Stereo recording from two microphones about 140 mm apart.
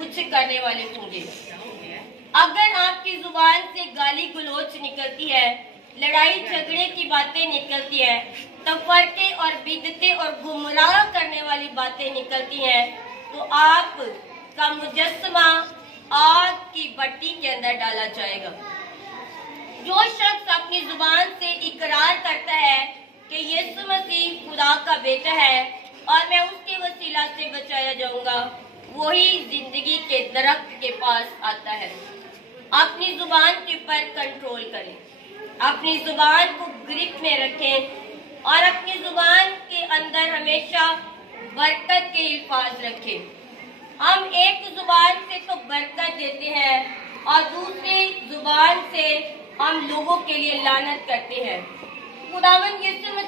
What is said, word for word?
मुझसे करने वाले होंगे। अगर आपकी जुबान से गाली गलौज निकलती है, लड़ाई झगड़े की बातें निकलती है, तफरके और बिदते और गुमराह करने वाली बातें निकलती हैं, तो आप का मुजस्समा आग की भट्टी के अंदर डाला जाएगा। जो शख्स अपनी जुबान से इकरार करता है कि यीशु मसीह खुदा का बेटा है और मैं उसके वसीला से बचाया जाऊंगा, वही जिंदगी के दरख्त के पास आता है। अपनी जुबान के पर कंट्रोल करें, अपनी जुबान को ग्रिप में रखें और अपनी जुबान के अंदर हमेशा बरकत के अल्फाज रखें। हम एक जुबान से तो बरकत देते हैं और दूसरी जुबान से हम लोगों के लिए लानत करते हैं। खुदावंद यीशु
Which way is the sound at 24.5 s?
15° left (ahead or behind).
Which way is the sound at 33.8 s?
15° left (ahead or behind).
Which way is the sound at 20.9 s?
15° left (ahead or behind).